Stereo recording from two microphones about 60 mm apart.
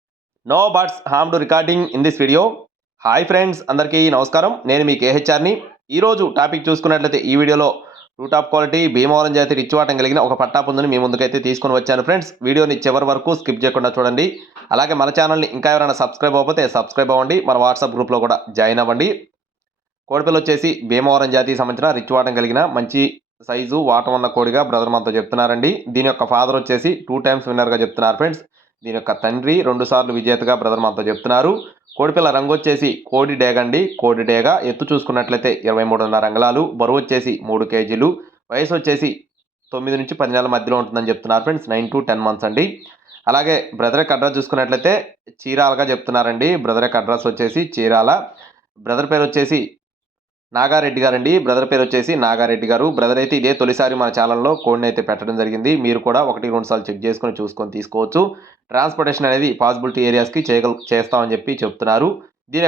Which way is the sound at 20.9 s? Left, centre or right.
Right.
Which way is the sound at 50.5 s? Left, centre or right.
Right.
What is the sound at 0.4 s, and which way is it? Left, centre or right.
Speech, right.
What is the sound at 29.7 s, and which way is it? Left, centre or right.
Speech, right.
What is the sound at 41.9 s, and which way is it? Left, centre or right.
A man's voice, right.